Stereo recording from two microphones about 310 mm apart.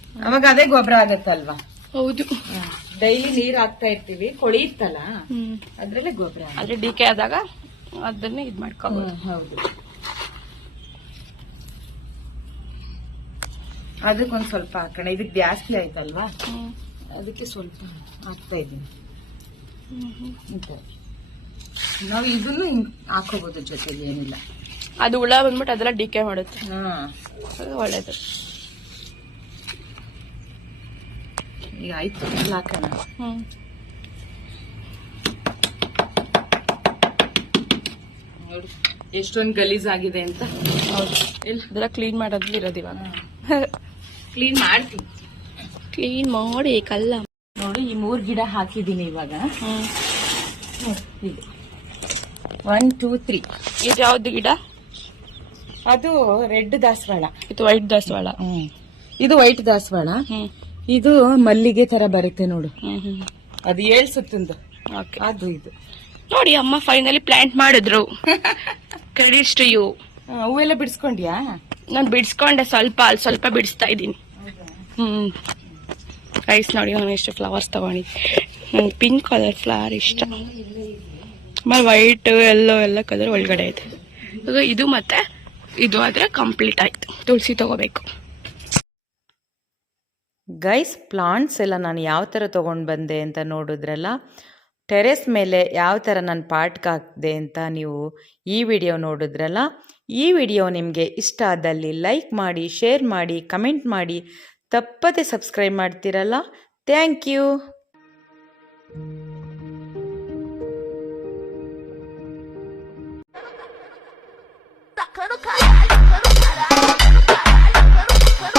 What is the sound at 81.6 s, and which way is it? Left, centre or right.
Speech, centre.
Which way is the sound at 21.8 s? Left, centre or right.
Centre.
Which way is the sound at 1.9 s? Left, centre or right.
Centre.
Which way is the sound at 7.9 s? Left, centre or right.
Centre.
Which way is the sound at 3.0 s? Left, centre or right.
Left.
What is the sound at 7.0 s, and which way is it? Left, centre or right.
A woman's voice, centre.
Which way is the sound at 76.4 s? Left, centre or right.
Centre.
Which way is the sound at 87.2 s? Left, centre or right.
Centre.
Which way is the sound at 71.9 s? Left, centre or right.
Centre.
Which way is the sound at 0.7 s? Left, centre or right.
Centre.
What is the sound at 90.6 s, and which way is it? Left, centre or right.
Speech, centre.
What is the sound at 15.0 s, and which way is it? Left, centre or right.
A woman's voice, centre.